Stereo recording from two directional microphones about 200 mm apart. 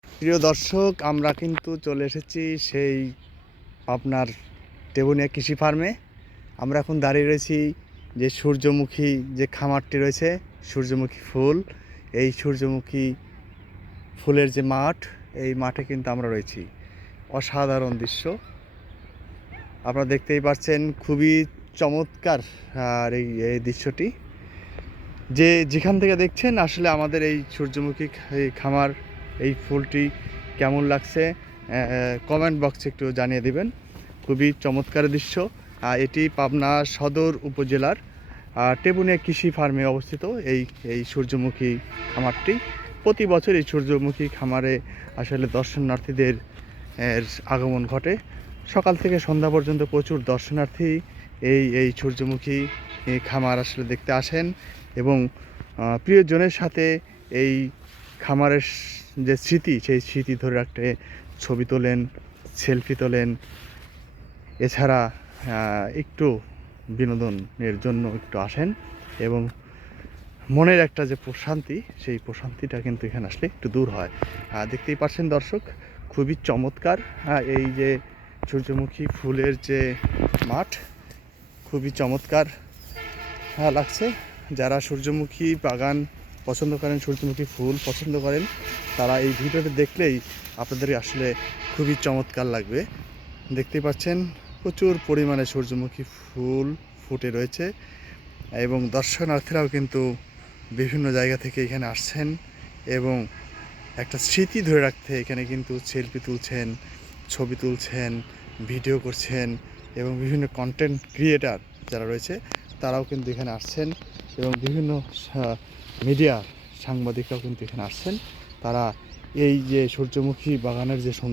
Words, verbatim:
প্রিয় দর্শক, আমরা কিন্তু চলে এসেছি সেই আপনার তেবুনিয়া কৃষি ফার্মে। আমরা এখন দাঁড়িয়ে রয়েছি যে সূর্যমুখী যে খামারটি রয়েছে, সূর্যমুখী ফুল, এই সূর্যমুখী ফুলের যে মাঠ, এই মাঠে কিন্তু আমরা রয়েছি। অসাধারণ দৃশ্য আপনারা দেখতেই পাচ্ছেন, খুবই চমৎকার। আর এই এই দৃশ্যটি যে যেখান থেকে দেখছেন, আসলে আমাদের এই সূর্যমুখী খামার, এই ফুলটি কেমন লাগছে কমেন্ট বক্সে একটু জানিয়ে দিবেন। খুবই চমৎকার দৃশ্য। এটি পাবনা সদর উপজেলার তেবুনিয়া কৃষি ফার্মে অবস্থিত এই এই সূর্যমুখী খামারটি। প্রতি বছর এই সূর্যমুখী খামারে আসলে দর্শনার্থীদের আগমন ঘটে। সকাল থেকে সন্ধ্যা পর্যন্ত প্রচুর দর্শনার্থী এই এই সূর্যমুখী খামার আসলে দেখতে আসেন এবং প্রিয়জনের সাথে এই খামারের যে স্মৃতি, সেই স্মৃতি ধরে রাখতে ছবি তোলেন, সেলফি তোলেন। এছাড়া একটু বিনোদনের জন্য একটু আসেন এবং মনের একটা যে প্রশান্তি, সেই প্রশান্তিটা কিন্তু এখানে আসলে একটু দূর হয়। দেখতেই পাচ্ছেন দর্শক, খুবই চমৎকার এই যে সূর্যমুখী ফুলের যে মাঠ, খুবই চমৎকার লাগছে। যারা সূর্যমুখী বাগান পছন্দ করেন, সূর্যমুখী ফুল পছন্দ করেন, তারা এই ভিডিওটা দেখলেই আপনাদের আসলে খুবই চমৎকার লাগবে। দেখতেই পাচ্ছেন প্রচুর পরিমাণে সূর্যমুখী ফুল ফুটে রয়েছে এবং দর্শনার্থীরাও কিন্তু বিভিন্ন জায়গা থেকে এখানে আসছেন এবং একটা স্মৃতি ধরে রাখতে এখানে কিন্তু সেলফি তুলছেন, ছবি তুলছেন, ভিডিও করছেন এবং বিভিন্ন কন্টেন্ট ক্রিয়েটার যারা রয়েছে তারাও কিন্তু এখানে আসছেন এবং বিভিন্ন মিডিয়ার সাংবাদিকরাও কিন্তু এখানে আসছেন। তারা এই যে সূর্যমুখী বাগানের যে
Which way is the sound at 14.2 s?
25° left (ahead or behind).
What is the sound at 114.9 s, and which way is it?
Speech, 15° right (ahead or behind).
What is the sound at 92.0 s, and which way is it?
Speech, centre (ahead or behind).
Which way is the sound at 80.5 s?
10° right (ahead or behind).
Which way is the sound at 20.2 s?
10° left (ahead or behind).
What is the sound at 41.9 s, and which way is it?
Speech, 25° right (ahead or behind).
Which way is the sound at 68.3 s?
10° right (ahead or behind).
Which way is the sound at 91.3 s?
30° right (ahead or behind).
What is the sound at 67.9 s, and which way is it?
Speech, 35° right (ahead or behind).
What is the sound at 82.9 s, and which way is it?
Train, 45° right (ahead or behind).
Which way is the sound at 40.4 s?
Centre (ahead or behind).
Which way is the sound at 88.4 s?
35° right (ahead or behind).